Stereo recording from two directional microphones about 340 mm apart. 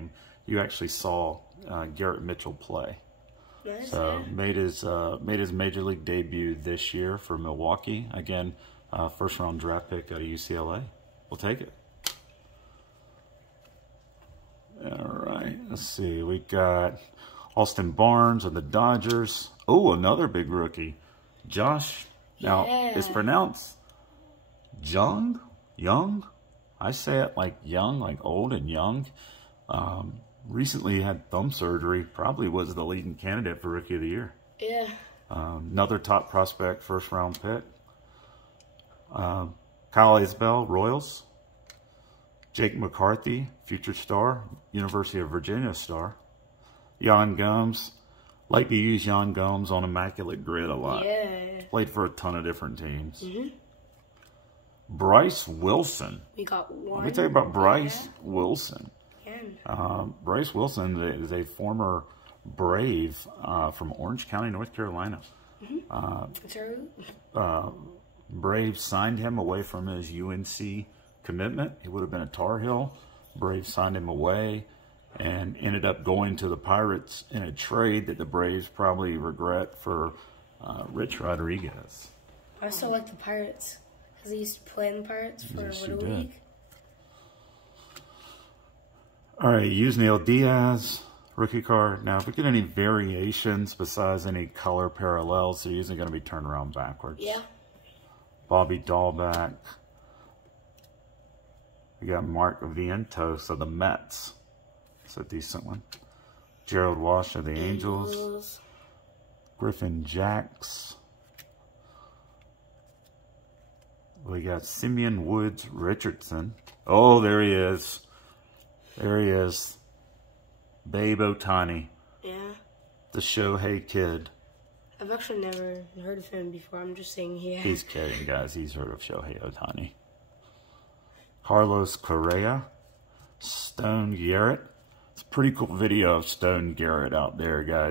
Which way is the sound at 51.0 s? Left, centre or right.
Left.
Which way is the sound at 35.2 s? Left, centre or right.
Centre.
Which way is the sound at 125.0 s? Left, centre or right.
Centre.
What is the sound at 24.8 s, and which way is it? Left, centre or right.
Speech, centre.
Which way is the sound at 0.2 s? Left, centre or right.
Centre.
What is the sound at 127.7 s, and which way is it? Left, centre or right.
Speech, centre.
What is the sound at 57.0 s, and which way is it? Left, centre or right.
Speech, centre.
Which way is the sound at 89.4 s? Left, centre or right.
Centre.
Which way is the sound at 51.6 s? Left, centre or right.
Centre.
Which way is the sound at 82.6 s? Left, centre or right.
Left.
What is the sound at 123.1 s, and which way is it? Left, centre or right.
Speech, centre.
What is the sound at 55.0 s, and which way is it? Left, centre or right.
Speech, centre.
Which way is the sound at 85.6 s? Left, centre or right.
Centre.